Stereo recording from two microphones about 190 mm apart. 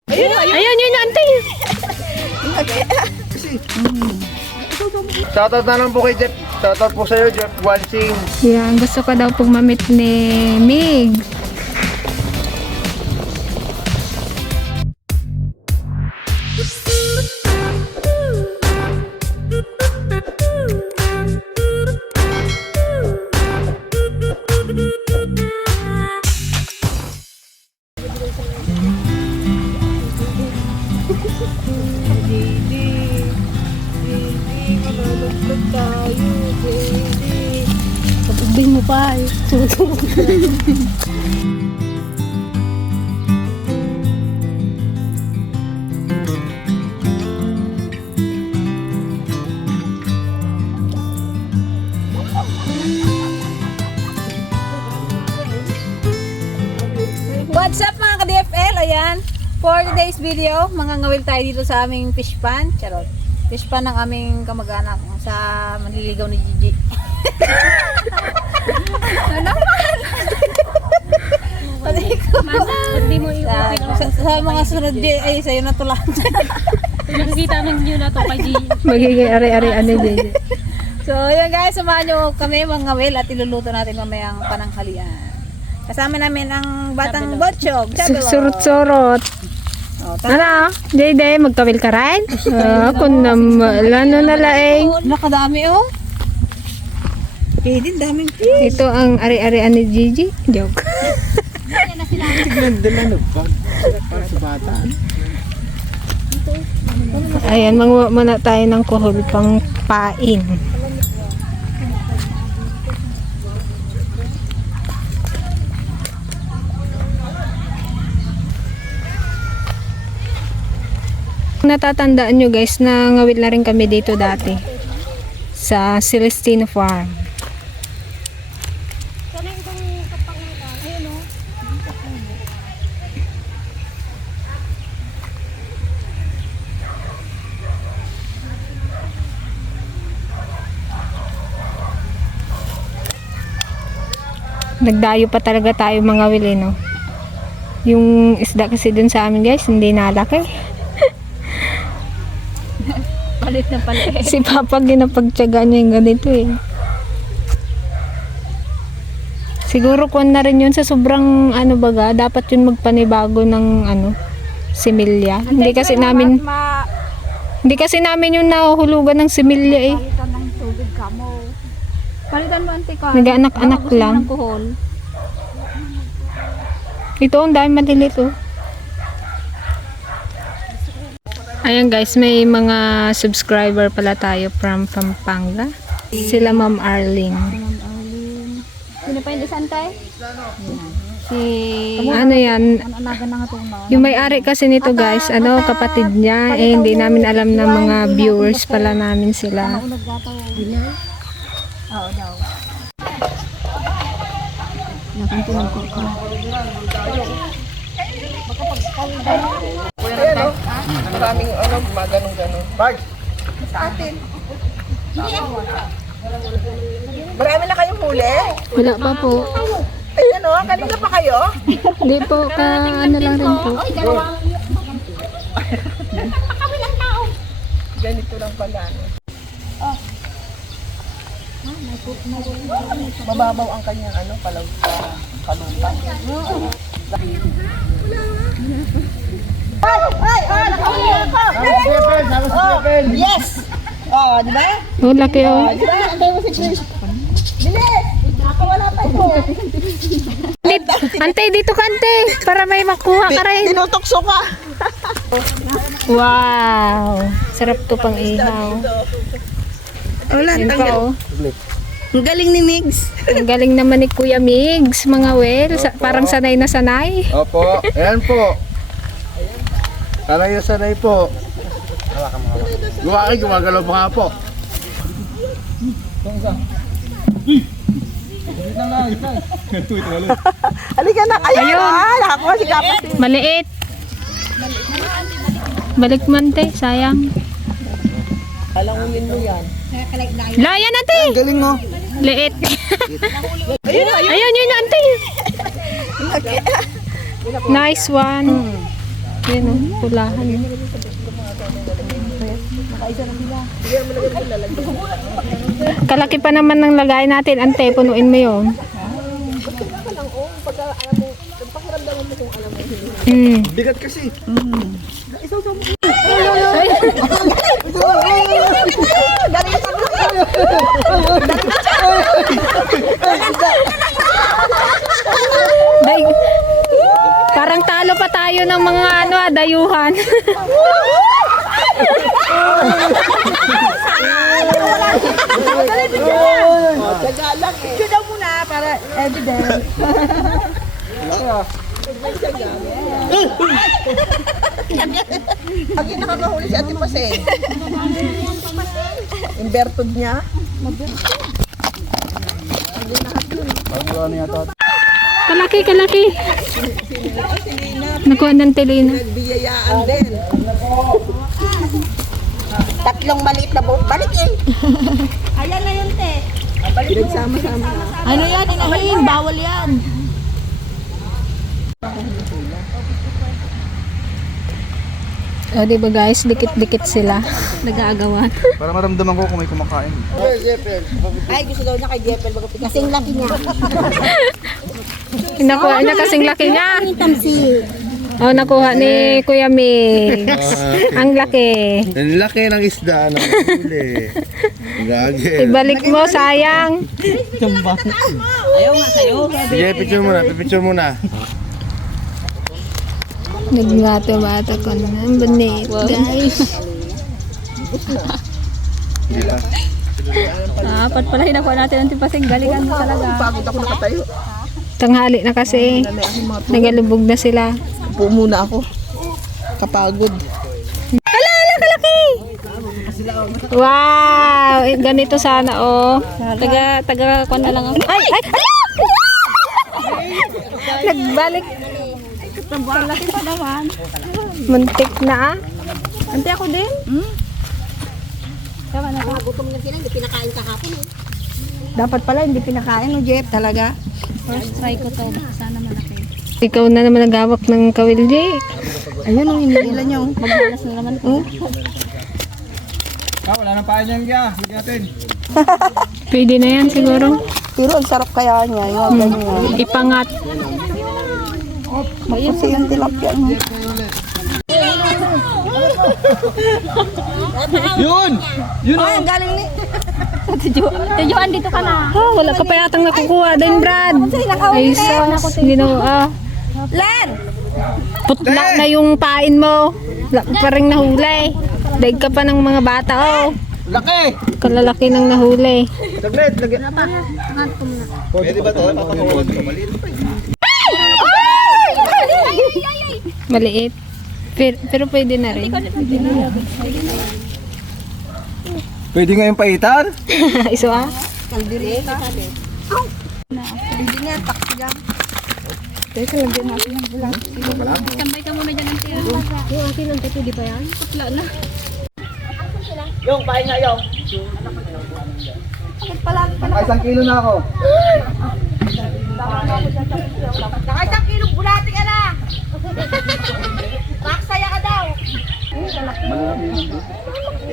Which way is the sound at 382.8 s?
25° right (ahead or behind).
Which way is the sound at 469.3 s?
20° left (ahead or behind).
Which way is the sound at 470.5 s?
10° right (ahead or behind).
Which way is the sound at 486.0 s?
70° right (ahead or behind).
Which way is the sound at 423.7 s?
5° left (ahead or behind).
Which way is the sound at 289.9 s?
50° right (ahead or behind).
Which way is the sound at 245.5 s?
35° right (ahead or behind).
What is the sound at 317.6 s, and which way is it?
Speech, 15° left (ahead or behind).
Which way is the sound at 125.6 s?
Centre (ahead or behind).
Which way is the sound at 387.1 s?
50° left (ahead or behind).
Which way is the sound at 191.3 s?
30° left (ahead or behind).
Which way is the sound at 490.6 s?
5° left (ahead or behind).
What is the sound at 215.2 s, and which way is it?
Speech, 5° right (ahead or behind).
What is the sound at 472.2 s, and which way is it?
Speech, 30° right (ahead or behind).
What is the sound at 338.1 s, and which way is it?
Speech, centre (ahead or behind).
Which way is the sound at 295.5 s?
20° right (ahead or behind).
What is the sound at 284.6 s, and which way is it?
Children playing, 25° right (ahead or behind).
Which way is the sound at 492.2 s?
25° right (ahead or behind).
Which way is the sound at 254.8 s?
5° right (ahead or behind).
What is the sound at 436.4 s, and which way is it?
Speech, 15° left (ahead or behind).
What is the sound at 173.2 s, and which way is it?
A woman's voice, 5° right (ahead or behind).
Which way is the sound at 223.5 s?
5° right (ahead or behind).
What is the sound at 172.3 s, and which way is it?
A woman's voice, 40° left (ahead or behind).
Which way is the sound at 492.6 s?
40° right (ahead or behind).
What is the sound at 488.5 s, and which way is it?
Speech, 45° left (ahead or behind).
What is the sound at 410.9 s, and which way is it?
Speech, 75° right (ahead or behind).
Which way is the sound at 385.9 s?
Centre (ahead or behind).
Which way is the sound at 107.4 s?
5° right (ahead or behind).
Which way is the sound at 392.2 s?
60° right (ahead or behind).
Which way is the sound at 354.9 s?
20° right (ahead or behind).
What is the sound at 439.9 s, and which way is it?
Speech, 40° right (ahead or behind).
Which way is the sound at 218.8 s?
20° left (ahead or behind).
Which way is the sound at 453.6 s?
65° right (ahead or behind).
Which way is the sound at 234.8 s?
25° right (ahead or behind).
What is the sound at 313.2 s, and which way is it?
Speech, centre (ahead or behind).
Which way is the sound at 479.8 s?
15° right (ahead or behind).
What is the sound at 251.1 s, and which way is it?
Speech, 5° right (ahead or behind).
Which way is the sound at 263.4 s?
5° left (ahead or behind).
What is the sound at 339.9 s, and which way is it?
Speech, 40° left (ahead or behind).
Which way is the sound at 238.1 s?
60° left (ahead or behind).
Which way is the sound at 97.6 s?
50° right (ahead or behind).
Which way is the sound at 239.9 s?
10° right (ahead or behind).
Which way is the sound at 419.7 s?
50° right (ahead or behind).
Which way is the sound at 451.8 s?
40° right (ahead or behind).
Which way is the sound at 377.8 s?
60° right (ahead or behind).